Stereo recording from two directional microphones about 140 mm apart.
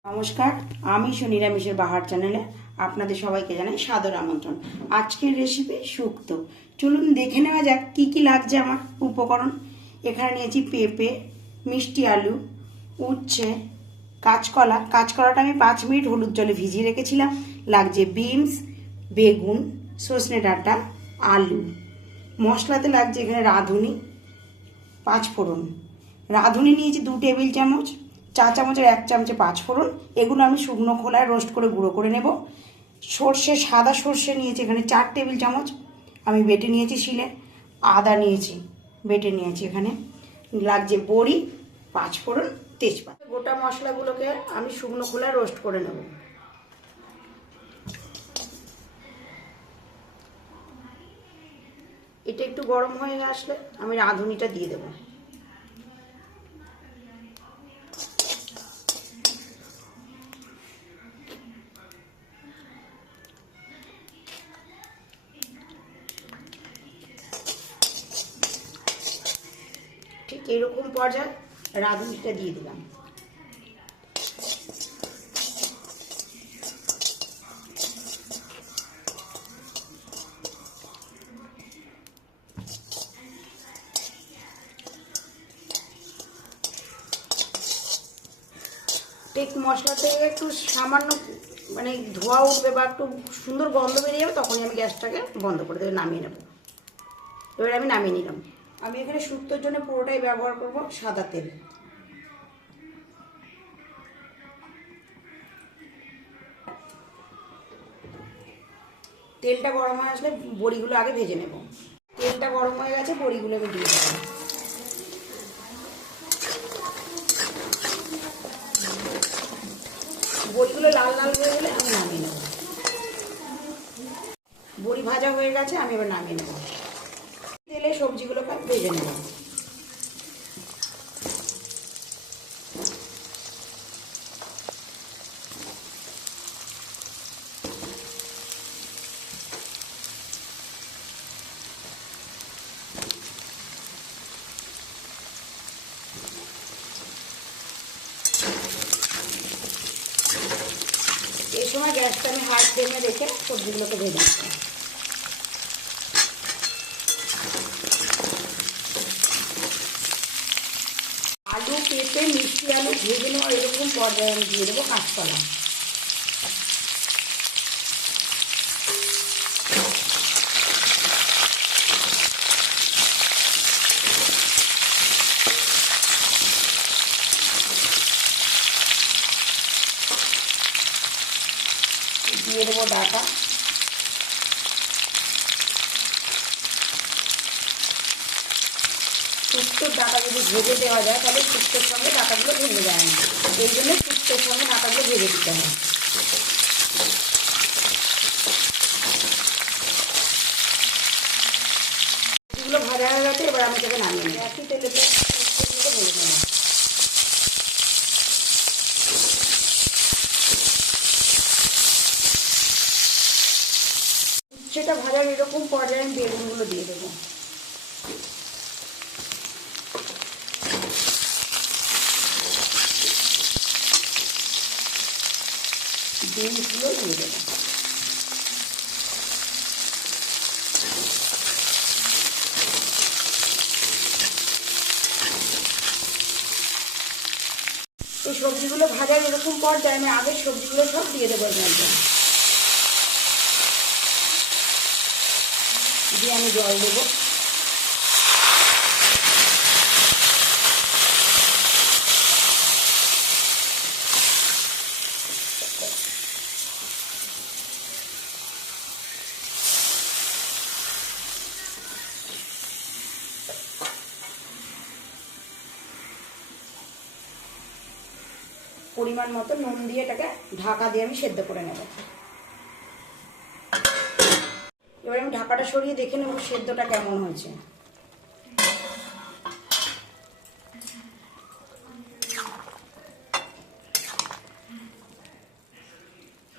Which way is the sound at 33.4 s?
55° right (ahead or behind).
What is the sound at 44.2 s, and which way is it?
Speech, 30° left (ahead or behind).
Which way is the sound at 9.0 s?
50° right (ahead or behind).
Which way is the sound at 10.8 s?
50° right (ahead or behind).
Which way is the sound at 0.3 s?
50° right (ahead or behind).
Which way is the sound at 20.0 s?
80° right.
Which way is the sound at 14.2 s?
50° right (ahead or behind).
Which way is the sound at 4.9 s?
50° right (ahead or behind).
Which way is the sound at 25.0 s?
50° right (ahead or behind).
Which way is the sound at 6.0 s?
30° right (ahead or behind).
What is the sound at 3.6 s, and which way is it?
Speech, 40° right (ahead or behind).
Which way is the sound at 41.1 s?
60° right (ahead or behind).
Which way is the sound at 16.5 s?
60° right (ahead or behind).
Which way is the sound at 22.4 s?
55° right (ahead or behind).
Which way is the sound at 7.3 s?
90° right.